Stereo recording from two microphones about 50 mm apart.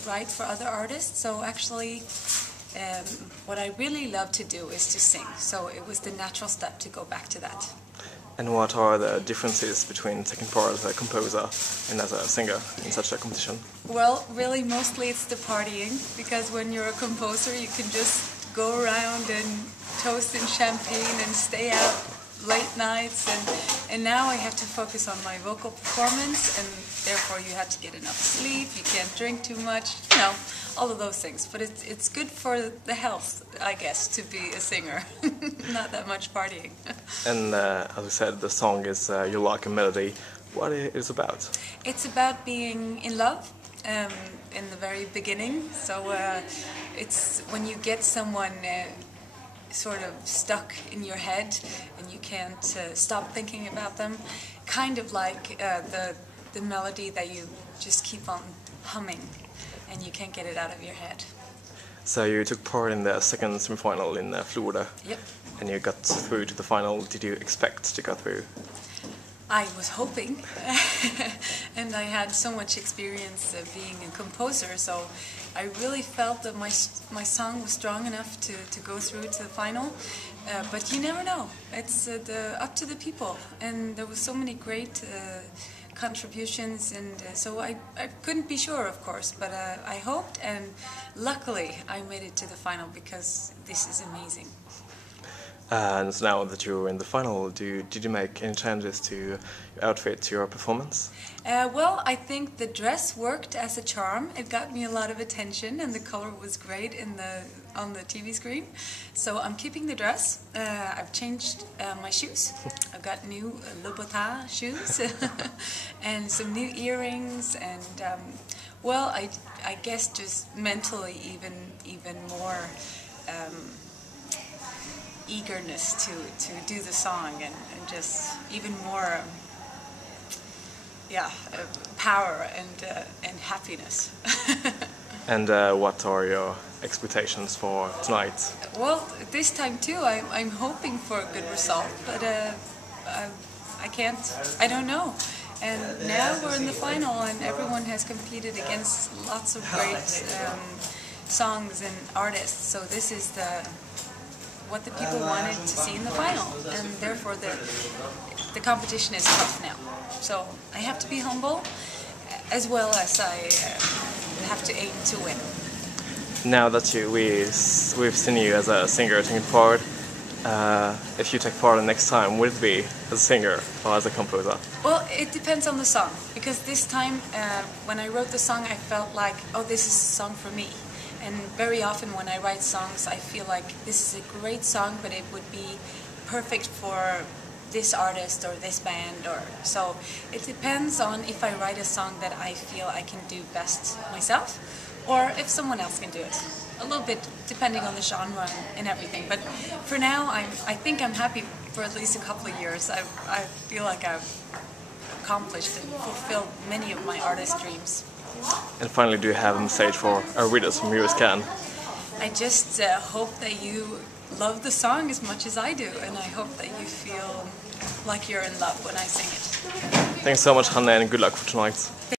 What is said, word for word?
write for other artists. So actually, um, what I really love to do is to sing. So it was the natural step to go back to that. And what are the differences between taking part as a composer and as a singer in such a competition? Well, really, mostly it's the partying, because when you're a composer, you can just go around and toast in champagne and stay out late nights, and, and now I have to focus on my vocal performance, and therefore you have to get enough sleep, you can't drink too much, you know, all of those things. But it's, it's good for the health, I guess, to be a singer. Not that much partying. And uh, as I said, the song is uh, You Like a Melody. What is it about? It's about being in love um, in the very beginning. So uh, it's when you get someone uh, sort of stuck in your head and you can't uh, stop thinking about them, kind of like uh, the, the melody that you just keep on humming and you can't get it out of your head. So you took part in the second semi-final in uh, Florida. Yep. And you got through to the final. Did you expect to go through? I was hoping, and I had so much experience of being a composer, so I really felt that my my song was strong enough to, to go through to the final. Uh, but you never know. It's uh, the, up to the people, and there was so many great uh, contributions, and uh, so I, I couldn't be sure, of course, but uh, I hoped, and luckily I made it to the final, because this is amazing. And so now that you're in the final, do you, did you make any changes to your outfit, to your performance? Uh, well, I think the dress worked as a charm. It got me a lot of attention, and the color was great in the on the T V screen. So I'm keeping the dress. Uh, I've changed uh, my shoes. I've got new uh, Louboutin shoes and some new earrings, and um, well, I I guess just mentally even even more. Um, eagerness to, to do the song, and, and just even more um, yeah, uh, power and, uh, and happiness. And uh, what are your expectations for tonight? Well, this time too, I, I'm hoping for a good result, but uh, I, I can't, I don't know. And now we're in the final, and everyone has competed against lots of great um, songs and artists, so this is the what the people wanted to see in the final, and therefore the the competition is tough now. So I have to be humble, as well as I uh, have to aim to win. Now that you we we've seen you as a singer taking part, uh, if you take part the next time, would it be as a singer or as a composer? Well, it depends on the song, because this time uh, when I wrote the song, I felt like, oh, this is a song for me. And very often when I write songs, I feel like this is a great song, but it would be perfect for this artist or this band. Or so it depends on if I write a song that I feel I can do best myself, or if someone else can do it. A little bit depending on the genre and everything. But for now, I'm, I think I'm happy for at least a couple of years. I, I feel like I've accomplished and fulfilled many of my artist dreams. And finally, do you have a message for our readers from U S C A N? I just uh, hope that you love the song as much as I do, and I hope that you feel like you're in love when I sing it. Thanks so much, Hanne, and good luck for tonight.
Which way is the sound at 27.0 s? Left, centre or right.
Centre.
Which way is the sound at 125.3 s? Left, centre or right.
Centre.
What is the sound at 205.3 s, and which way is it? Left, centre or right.
A woman's voice, centre.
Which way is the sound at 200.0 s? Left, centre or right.
Centre.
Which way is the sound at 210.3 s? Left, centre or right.
Centre.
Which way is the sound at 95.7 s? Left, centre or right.
Centre.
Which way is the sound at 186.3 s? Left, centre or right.
Centre.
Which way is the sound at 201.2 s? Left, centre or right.
Centre.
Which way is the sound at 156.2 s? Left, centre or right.
Centre.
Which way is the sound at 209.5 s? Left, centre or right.
Centre.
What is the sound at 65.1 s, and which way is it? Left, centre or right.
A woman's voice, centre.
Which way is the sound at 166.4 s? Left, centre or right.
Centre.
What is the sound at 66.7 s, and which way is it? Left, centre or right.
Speech, right.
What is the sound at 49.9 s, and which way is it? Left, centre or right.
A woman's voice, centre.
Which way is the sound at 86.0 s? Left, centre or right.
Centre.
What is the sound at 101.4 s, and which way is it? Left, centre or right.
A woman's voice, centre.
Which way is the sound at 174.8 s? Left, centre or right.
Centre.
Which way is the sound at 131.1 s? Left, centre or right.
Centre.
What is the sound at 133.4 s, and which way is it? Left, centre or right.
A woman's voice, centre.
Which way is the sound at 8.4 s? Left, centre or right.
Centre.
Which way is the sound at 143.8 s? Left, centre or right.
Centre.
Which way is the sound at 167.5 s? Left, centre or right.
Centre.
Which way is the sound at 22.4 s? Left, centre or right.
Centre.